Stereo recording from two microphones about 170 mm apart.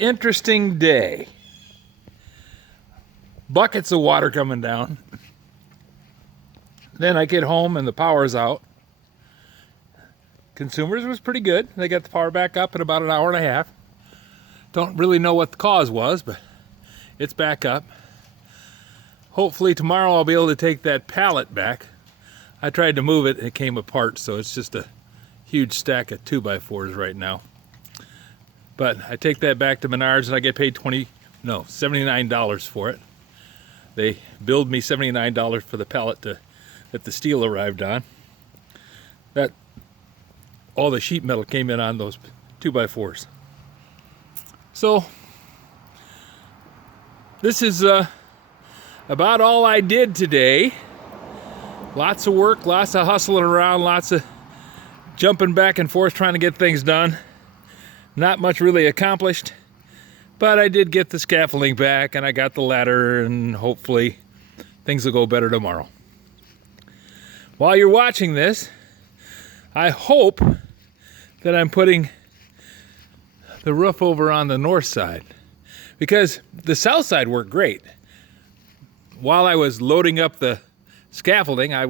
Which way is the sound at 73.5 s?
60° right (ahead or behind).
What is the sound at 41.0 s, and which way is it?
Speech, 40° right (ahead or behind).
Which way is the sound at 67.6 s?
55° right (ahead or behind).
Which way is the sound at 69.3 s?
55° right (ahead or behind).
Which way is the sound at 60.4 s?
60° right (ahead or behind).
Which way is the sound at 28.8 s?
40° right (ahead or behind).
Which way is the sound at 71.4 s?
65° right (ahead or behind).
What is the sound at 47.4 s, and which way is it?
Speech, 40° right (ahead or behind).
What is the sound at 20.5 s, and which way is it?
Speech, 25° right (ahead or behind).